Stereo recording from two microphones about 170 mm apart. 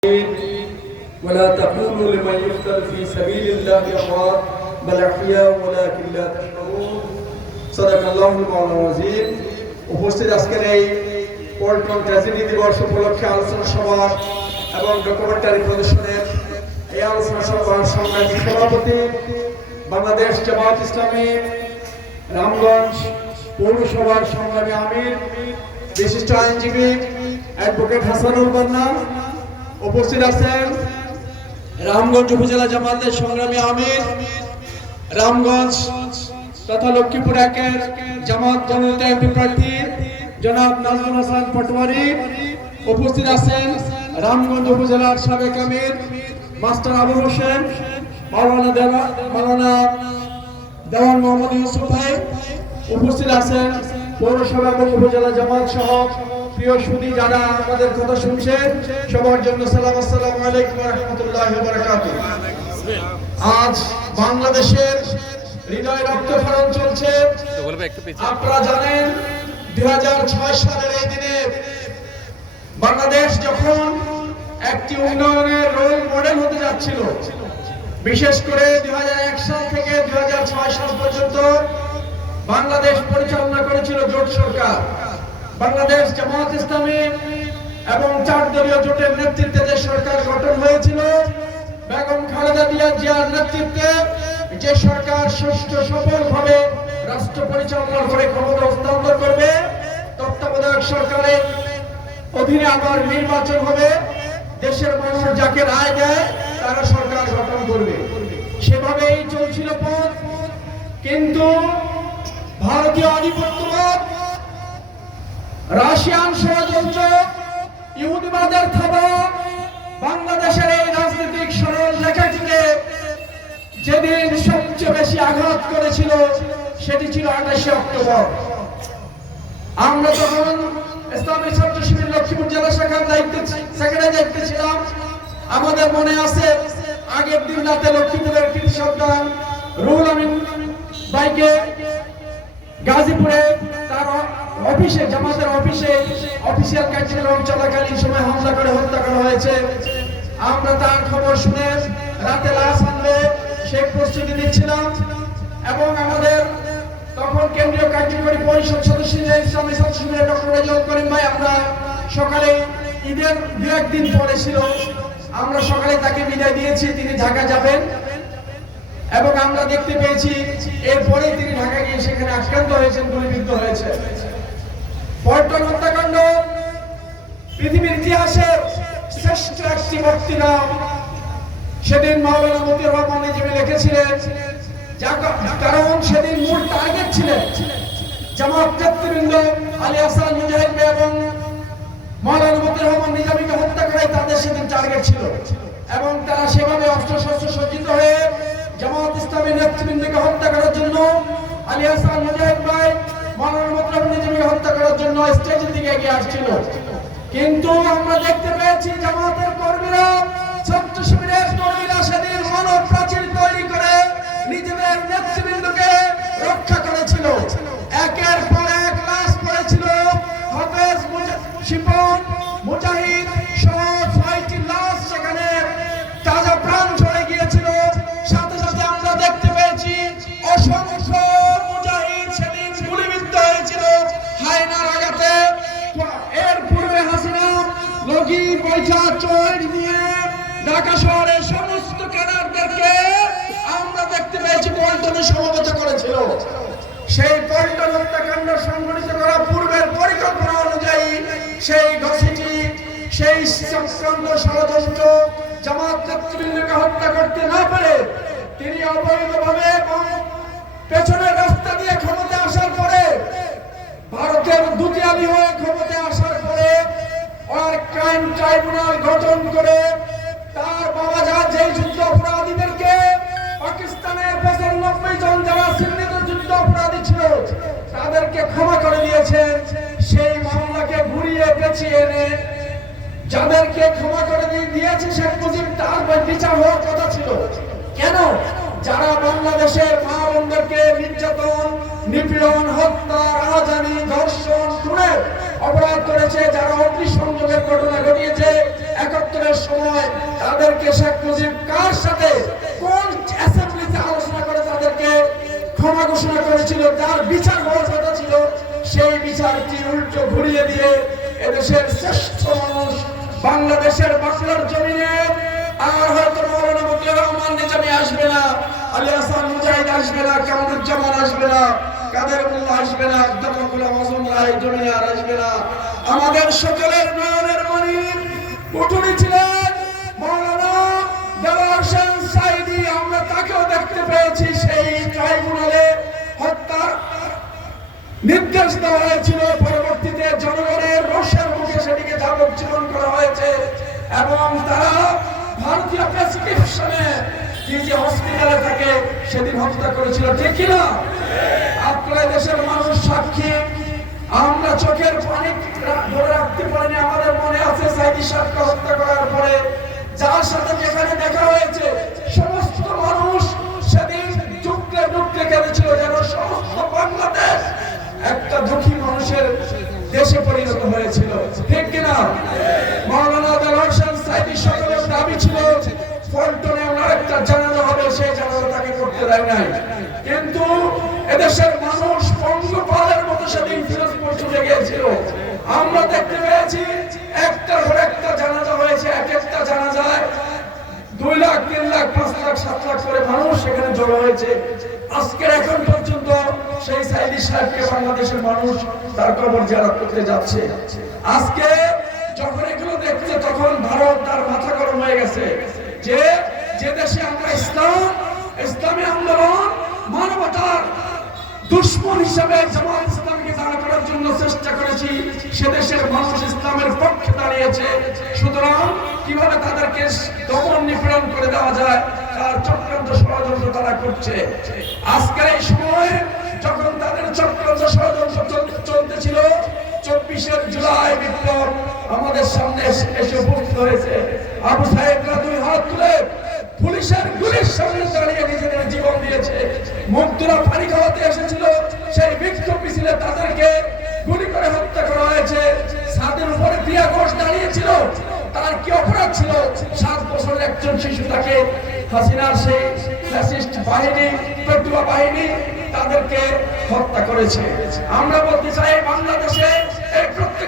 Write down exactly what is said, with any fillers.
ولا تقولوا لمن يقتل في سبيل الله أموات بل أحياء ولكن لا تشعرون صدق الله العظيم। উপস্থিত আজকের এই পল্টন ট্র্যাজেডি দিবস উপলক্ষে আলোচনা সভা এবং ডকুমেন্টারি প্রদর্শনের এই আলোচনা সভার সংগ্রামী সভাপতি বাংলাদেশ জামাত ইসলামী রামগঞ্জ পৌরসভার সংগ্রামী আমির বিশিষ্ট আইনজীবী অ্যাডভোকেট হাসানুল বান্না, উপস্থিত আছেন রামগঞ্জ উপজেলা জামাতের সংগ্রামী আমির, রামগঞ্জ তথা লক্ষ্মীপুর একের জামাত জনতা এমপি প্রার্থী জনাব নাজমুল হাসান পাটোয়ারি, উপস্থিত আছেন রামগঞ্জ উপজেলার সাবেক আমির মাস্টার আবু হোসেন, মাওলানা দেওয়ান মাওলানা দেওয়ান মোহাম্মদ ইউসুফ ভাই, উপস্থিত আছেন পৌরসভা এবং উপজেলা জামাত সহ প্রিয় সুধী যারা আমাদের কথা শুনছেন সবার জন্য সালাম, আসসালামু আলাইকুম ওয়া রাহমাতুল্লাহি ওয়া বারাকাতুহু। আজ বাংলাদেশের হৃদয় রক্তক্ষরণ চলছে। আপনারা জানেন দুই হাজার ছয় সালের এই দিনে বাংলাদেশ যখন একটি উন্নয়নের রোল মডেল হতে যাচ্ছিল, বিশেষ করে দুই হাজার এক সাল থেকে দুই হাজার ছয় সাল পর্যন্ত বাংলাদেশ পরিচালনা করেছিল জোট সরকার। বাংলাদেশ জামাত ইসলামী এবং চার দলীয় জোটের নেতৃত্বে যে সরকার গঠন হয়েছিল, বেগম খালেদা জিয়ার নেতৃত্বে যে সরকার সুষ্ঠু সফলভাবে রাষ্ট্র পরিচালনা করে ক্ষমতা হস্তান্তর করবে, তত্ত্বাবধায়ক সরকারের অধীনে আবার নির্বাচন হবে, দেশের মানুষ যাকে রায় দেয় তারা সরকার গঠন করবে, সেভাবেই চলছিল পথ। কিন্তু ভারতীয় আধিপত্যবাদ, রাশিয়ান ষড়যন্ত্র, ইহুদিবাদের থাবা বাংলাদেশের এই রাজনৈতিক সরল রেখাটিকে যেদিন সবচেয়ে বেশি আঘাত করেছিল সেটি ছিল আঠাশে অক্টোবর। আমরা যখন ইসলামী ছাত্র শিবির লক্ষ্মীপুর জেলা শাখার দায়িত্বে সেক্রেটারি দায়িত্বে ছিলাম, আমাদের মনে আছে আগের দিন রাতে লক্ষ্মীপুরের কৃতি সন্তান রুহুল আমিন ভাইকে গাজীপুরে তার অফিসে জামাতের অফিসে অফিসিয়াল কার্যক্রম চলাকালীন সময় হামলা করে হত্যা করা হয়েছে। আমরা তার খবর শুনে রাতে লাশ আনবে সেই প্রস্তুতি নিচ্ছিলাম এবং আমাদের তখন কেন্দ্রীয় কার্যকরী পরিষদ সদস্য ইসলামী ছাত্র শিবিরের ডক্টর রেজাউল করিম ভাই, আমরা সকালে ঈদের দু একদিন পরে ছিল, আমরা সকালে তাকে বিদায় দিয়েছি, তিনি ঢাকা যাবেন এবং আমরা দেখতে পেয়েছি এরপরে তিনি ঢাকা গিয়ে সেখানে আক্রান্ত হয়েছেন, গুলিবিদ্ধ হয়েছে। পল্টন হত্যাকাণ্ড পৃথিবীর ইতিহাসের শ্রেষ্ঠ একটি বক্তৃতা সেদিন মাওলানা মতিউর রহমান নিজমি লিখেছিলেন, কারণ সেদিন মূল টার্গেট ছিলেন জামাত নেতৃবৃন্দ আলী হাসান মুজাহিদ এবং মাওলানা মতিউর রহমান নিজমিকে হত্যা করাই তাদের সেদিন টার্গেট ছিল এবং তারা সেভাবে অস্ত্র শস্ত্র সজ্জিত হয়ে জামাত ইসলামী নেতৃবৃন্দকে হত্যা করার জন্য, আলী হাসান মুজাহিদ ভাই মাওলানা মতিউর রহমান নিজমিকে হত্যা করার জন্য স্টেজের দিকে এগিয়ে আসছিল। কিন্তু আমরা দেখতে পেয়েছি জামাতের কর্মীরা, ছাত্র শিবিরের কর্মীরা সেদিন মানব প্রাচীর তৈরি করে নিজেদের নেতৃবৃন্দকে রক্ষা করেছিল। একের পর এক লাশ পড়েছিল, হাফেজ শিপন মুজাহিদ সহ ছয়টি লাশ সেখানে তাজা প্রাণ ঝরে গিয়েছিল। সাথে সাথে আমরা দেখতে পেয়েছি অসংখ্য মুজাহিদ সেদিন গুলিবিদ্ধ হয়েছিল হায়নার আঘাতে। এর পূর্বে হাসিনা লগি বৈঠা চোর দিয়ে ঢাকা শহরের সমস্ত ক্যাডারদেরকে আমরা দেখতে পেয়েছি পল্টনে সমবেত করেছিল। সেই পল্টন হত্যাকাণ্ড সংঘটিত করা পূর্বের পরিকল্পনা অনুযায়ী সেই ঘসিটি সেই চক্রান্ত ষড়যন্ত্র জামাত নেতৃবৃন্দকে হত্যা করতে না পারে তিনি অবৈধভাবে পেছনের রাস্তা দিয়ে ক্ষমতা আসার পরে ভারতের দুতিয়ালি হয়ে ক্ষমতা আসার পরে আর ক্রাইম ট্রাইব্যুনাল গঠন করে তার বাবা যা যে যুদ্ধ অপরাধীদেরকে পাকিস্তানের পঁচানব্বই জন যারা চিহ্নিত যুদ্ধ অপরাধী ছিল তাদেরকে ক্ষমা করে দিয়েছেন। সেই মামলাকে ঘুরিয়ে পেঁচিয়ে এনে যাদেরকে ক্ষমা করে দিয়েছে শেখ মুজিব তার বিচার হওয়ার কথা ছিল। কেন? যারা বাংলাদেশের মা বোনদেরকে নির্যাতন, নিপীড়ন, হত্যা, রাহাজানি, ধর্ষণ, খুনের অপরাধ করেছে, যারা অগ্নিসংযোগের ঘটনা ঘটিয়েছে একাত্তরের সময়, তাদেরকে শেখ মুজিব কার সাথে কোন অ্যাসেম্বলিতে আলোচনা করে তাদেরকে ক্ষমা ঘোষণা করেছিল, তার বিচার হওয়ার কথা ছিল। সেই বিচারটি উল্টো ঘুরিয়ে দিয়ে এদেশের শ্রেষ্ঠ মানুষ বাংলাদেশের বাংলার জমিনে আর হয়তো মৌলানা মুখলের রহমান নিজামী আসবে না, আলী হাসান মুজাহিদ আসবে না, কামরুজ্জামান আসবে না, কাদের মোল্লা আসবে না, আব্দুল গোলাম আজম রায় জমিয়ার আসবে না। আমাদের সকলের নয়নের মণি উঠুনি ছিলেন মৌলানা দেওয়ার হোসেন সাইদি। আমরা তাকেও দেখতে পেয়েছি সেই ট্রাইব্যুনালে হত্যার নির্দেশ দেওয়া হয়েছিল, পরবর্তীতে জনগণের রোষের মুখে সেটিকে যাবজ্জীবন করা হয়েছে এবং তারা ভারতীয় প্রেসক্রিপশনে যে হসপিটালে থাকে সেদিন হত্যা করেছিল। ঠিক কিনা? আপনারা দেশের মানুষ সাক্ষী। আমরা চোখের পানি ধরে রাখতে পারিনি। আমাদের মনে আছে সাইদি সাহেবকে হত্যা করার পরে যার সাথে যেখানে দেখা হয়েছে সমস্ত মানুষ সেদিন ডুবতে ডুবতে কেঁদেছিল, যেন সমস্ত বাংলাদেশ একটা দুঃখী মানুষের দেশে পরিণত হয়েছিল। ঠিক কিনা? মৌলানা দেওয়ার হোসেন সাইদি সকলের দাবি ছিল পল্টনে ওনার একটা জানাজা হবে, সেই জানাজা তাকে করতে দেয় নাই। কিন্তু এদেশের মানুষ পঙ্গপালের মতো সেদিন ফিরোজপুর ছুটে গিয়েছিল। আমরা দেখতে পেয়েছি একটার পর একটা জানাজা হয়েছে, এক একটা জানাজায় দুই লাখ তিন লাখ পাঁচ লাখ সাত লাখ করে মানুষ সেখানে জড়ো হয়েছে। আজকের এখন পর্যন্ত সেই সাইদি সাহেবকে বাংলাদেশের মানুষ তার কবর জিয়ারত করতে যাচ্ছে। আজকে যখন এগুলো দেখছে তখন ভারত তার মাথা গরম হয়ে গেছে যে যে দেশে আমরা ইসলাম, ইসলামী আন্দোলন, মানবতার দুশ্মন হিসেবে জামাত ইসলামকে দাঁড় করার জন্য চেষ্টা করেছি, সে দেশের মানুষ ইসলামের পক্ষে দাঁড়িয়েছে। সুতরাং কিভাবে তাদেরকে দমন নিপীড়ন করে দেওয়া যায় তার চক্রান্ত ষড়যন্ত্র তারা করছে। আজকের এই সময় যখন তাদের চক্রান্ত ষড়যন্ত্র চলতেছিল, চব্বিশের জুলাই বিপ্লব আমাদের সামনে এসে উপস্থিত হয়েছে। আবু সাহেবরা দুই হাত তুলে পুলিশের গুলির সামনে দাঁড়িয়ে নিজেদের জীবন দিয়েছে। মুগ্ধরা পানি খাওয়াতে এসেছিল, সেই বিক্ষোভ মিছিলে তাদেরকে গুলি করে হত্যা করা হয়েছে। সাদের উপরে প্রিয়া ঘোষ দাঁড়িয়েছিল, তার কি অপরাধ ছিল? সাত বছরের একজন শিশু, তাকে হাসিনার সেই ফ্যাসিস্ট বাহিনী, পেটুয়া বাহিনী তাদেরকে হত্যা করেছে। আমরা বলতে চাই বাংলাদেশে এই প্রত্যেক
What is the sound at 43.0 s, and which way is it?
A man's voice, 30° left (ahead or behind).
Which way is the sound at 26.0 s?
20° left (ahead or behind).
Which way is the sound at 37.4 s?
90° left.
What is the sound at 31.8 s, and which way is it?
A man's voice, 35° left (ahead or behind).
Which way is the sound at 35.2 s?
55° left (ahead or behind).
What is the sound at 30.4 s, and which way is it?
A man's voice, 20° left (ahead or behind).